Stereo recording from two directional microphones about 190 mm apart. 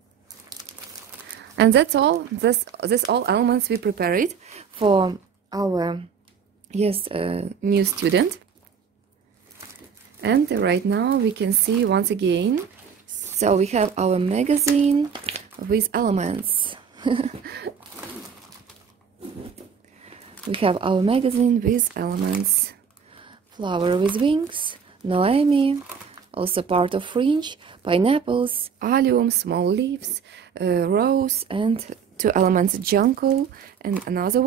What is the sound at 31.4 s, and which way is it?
A woman's voice, 25° right (ahead or behind).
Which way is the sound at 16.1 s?
35° right (ahead or behind).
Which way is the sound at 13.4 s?
35° right (ahead or behind).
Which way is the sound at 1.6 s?
65° right (ahead or behind).